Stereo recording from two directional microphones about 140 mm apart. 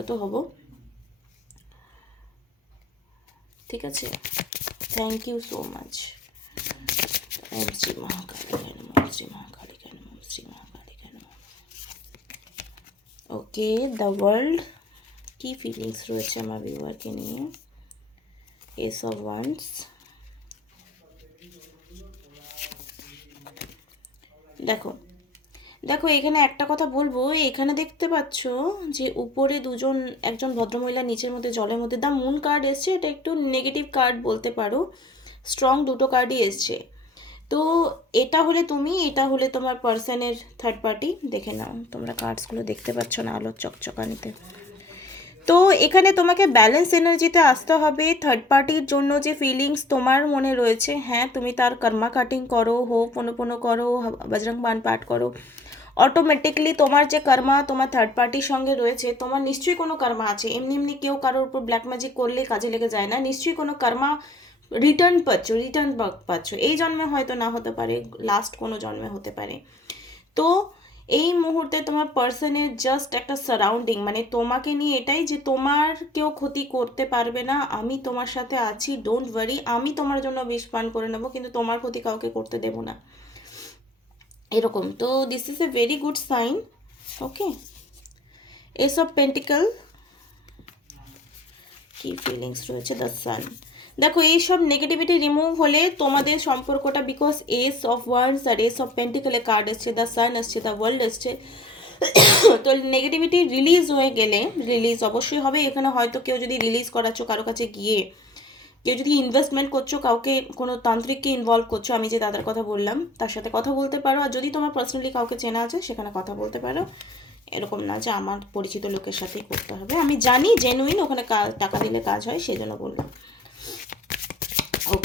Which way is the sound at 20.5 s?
35° left (ahead or behind).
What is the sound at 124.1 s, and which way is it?
Shuffling cards, 90° left.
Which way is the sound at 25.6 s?
30° left (ahead or behind).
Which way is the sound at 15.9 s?
35° left (ahead or behind).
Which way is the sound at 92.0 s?
35° left (ahead or behind).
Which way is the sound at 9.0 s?
35° left (ahead or behind).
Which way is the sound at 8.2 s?
35° left (ahead or behind).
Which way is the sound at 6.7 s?
90° left.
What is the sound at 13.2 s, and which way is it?
Speech, 35° left (ahead or behind).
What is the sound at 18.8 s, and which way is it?
Speech, 30° left (ahead or behind).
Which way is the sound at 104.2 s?
35° left (ahead or behind).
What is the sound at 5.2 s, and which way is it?
Speech, 20° left (ahead or behind).